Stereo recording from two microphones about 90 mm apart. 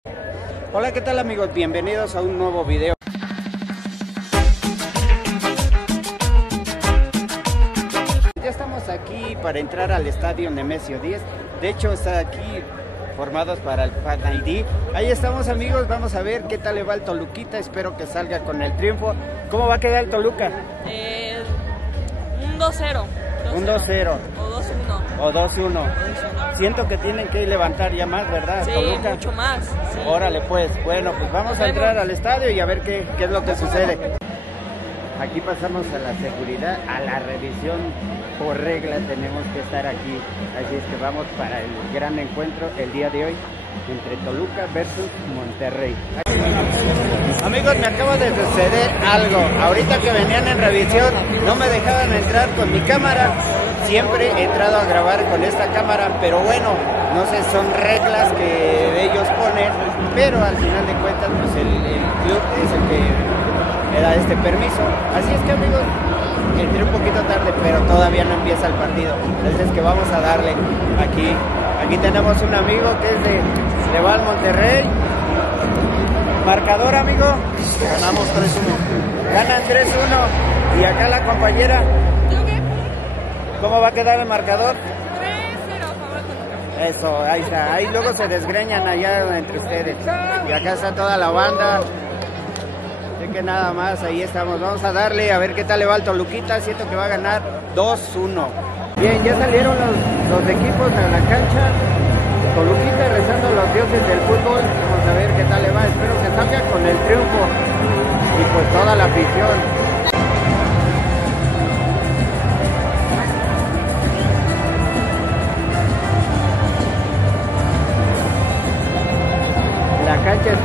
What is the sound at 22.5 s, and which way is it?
Speech, 5° left (ahead or behind).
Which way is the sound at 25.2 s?
20° left (ahead or behind).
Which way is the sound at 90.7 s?
10° right (ahead or behind).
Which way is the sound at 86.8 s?
20° left (ahead or behind).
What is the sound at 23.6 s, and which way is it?
Speech, 20° left (ahead or behind).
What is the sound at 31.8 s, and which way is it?
Speech, 20° left (ahead or behind).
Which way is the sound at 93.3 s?
15° right (ahead or behind).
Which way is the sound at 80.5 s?
20° left (ahead or behind).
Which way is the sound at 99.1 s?
20° left (ahead or behind).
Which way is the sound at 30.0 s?
15° left (ahead or behind).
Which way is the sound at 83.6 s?
20° left (ahead or behind).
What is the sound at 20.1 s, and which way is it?
Speech, 20° left (ahead or behind).